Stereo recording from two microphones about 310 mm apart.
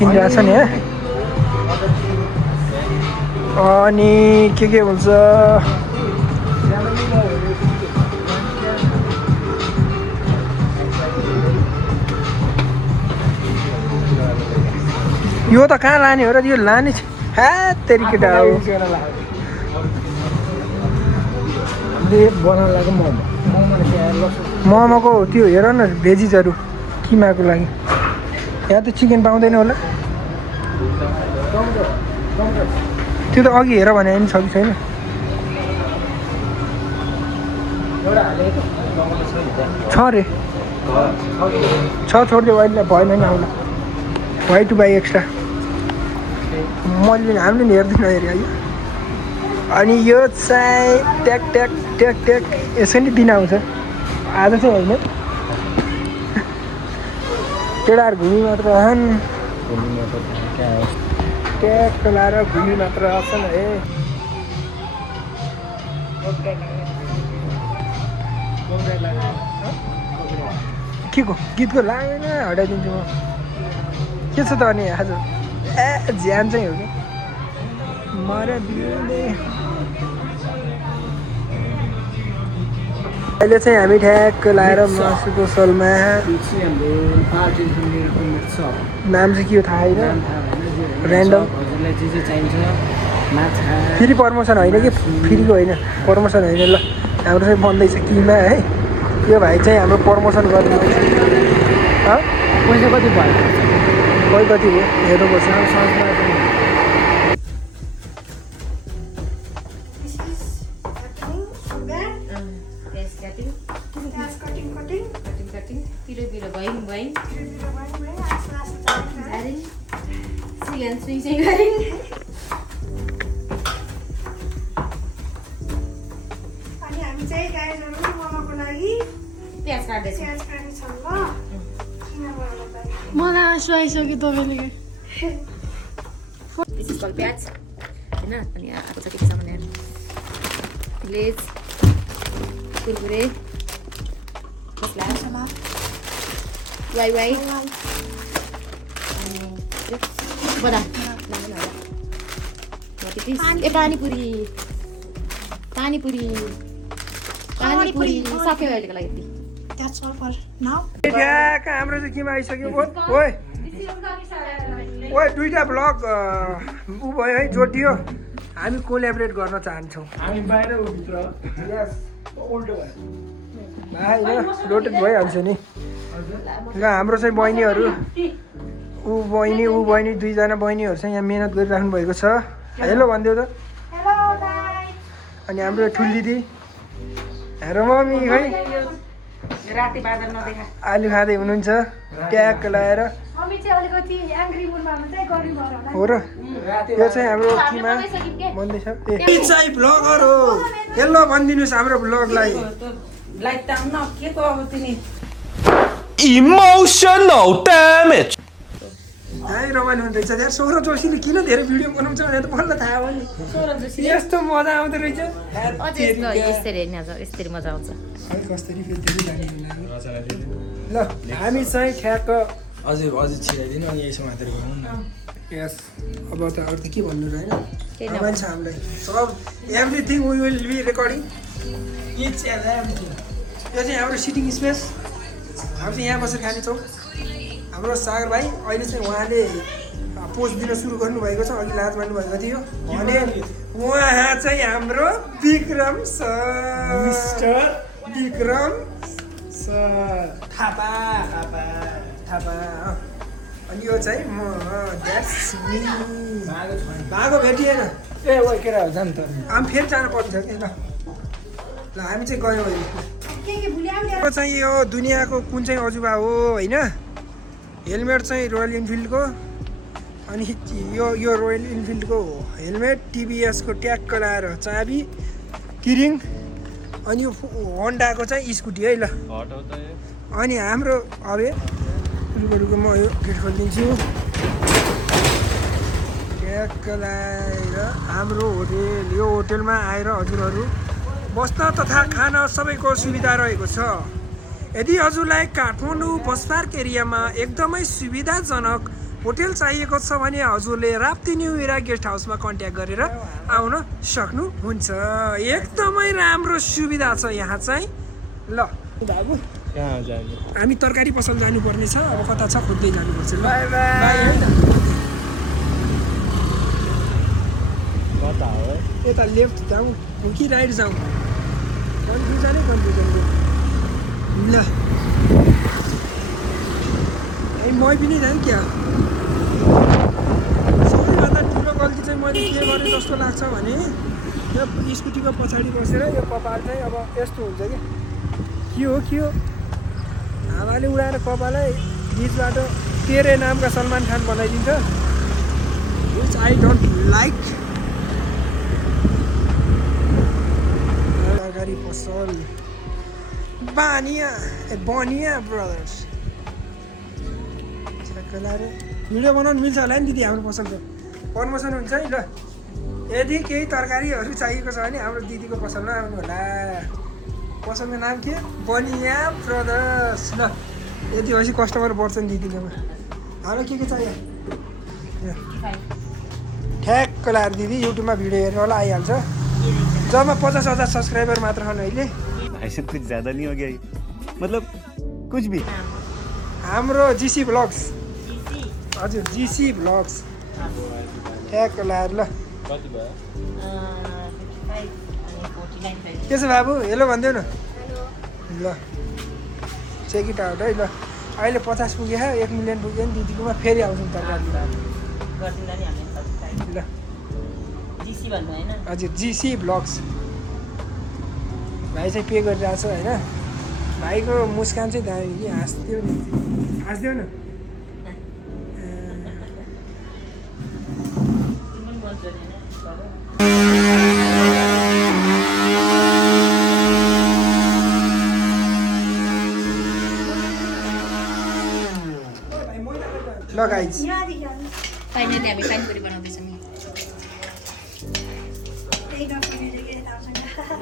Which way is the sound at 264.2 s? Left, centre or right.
Centre.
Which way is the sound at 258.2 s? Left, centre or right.
Centre.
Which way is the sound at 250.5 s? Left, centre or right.
Centre.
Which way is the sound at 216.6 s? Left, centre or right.
Centre.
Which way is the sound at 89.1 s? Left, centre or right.
Centre.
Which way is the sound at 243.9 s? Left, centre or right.
Centre.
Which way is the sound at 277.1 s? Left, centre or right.
Centre.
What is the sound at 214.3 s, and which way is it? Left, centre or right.
A man's voice, centre.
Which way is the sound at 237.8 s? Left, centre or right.
Centre.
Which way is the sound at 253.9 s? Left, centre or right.
Centre.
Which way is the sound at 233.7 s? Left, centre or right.
Centre.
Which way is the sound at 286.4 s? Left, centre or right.
Centre.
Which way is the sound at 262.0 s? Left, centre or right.
Centre.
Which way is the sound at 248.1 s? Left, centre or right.
Centre.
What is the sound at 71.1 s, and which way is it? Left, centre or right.
Speech, centre.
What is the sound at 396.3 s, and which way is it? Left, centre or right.
Speech, centre.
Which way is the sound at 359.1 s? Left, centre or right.
Centre.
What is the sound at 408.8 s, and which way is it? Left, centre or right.
Speech, centre.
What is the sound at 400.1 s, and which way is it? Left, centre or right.
Speech, centre.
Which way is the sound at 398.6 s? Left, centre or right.
Centre.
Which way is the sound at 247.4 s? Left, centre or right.
Right.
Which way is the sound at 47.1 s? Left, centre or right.
Centre.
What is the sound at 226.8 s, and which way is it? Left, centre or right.
A man's voice, centre.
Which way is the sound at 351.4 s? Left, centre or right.
Centre.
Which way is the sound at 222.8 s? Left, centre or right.
Left.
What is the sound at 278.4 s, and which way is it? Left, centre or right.
Speech, centre.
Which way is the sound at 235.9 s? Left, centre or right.
Centre.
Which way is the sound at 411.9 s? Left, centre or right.
Centre.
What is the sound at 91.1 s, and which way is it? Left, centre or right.
Speech, centre.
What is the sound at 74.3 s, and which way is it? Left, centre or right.
Speech, centre.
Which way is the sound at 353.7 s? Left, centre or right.
Centre.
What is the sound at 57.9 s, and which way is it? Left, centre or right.
Speech, centre.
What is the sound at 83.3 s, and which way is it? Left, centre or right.
Speech, centre.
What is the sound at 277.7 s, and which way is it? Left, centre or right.
Speech, centre.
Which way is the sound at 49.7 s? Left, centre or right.
Centre.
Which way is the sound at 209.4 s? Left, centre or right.
Centre.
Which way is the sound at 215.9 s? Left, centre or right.
Left.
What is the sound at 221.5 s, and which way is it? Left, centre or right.
A man's voice, centre.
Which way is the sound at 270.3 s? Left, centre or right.
Centre.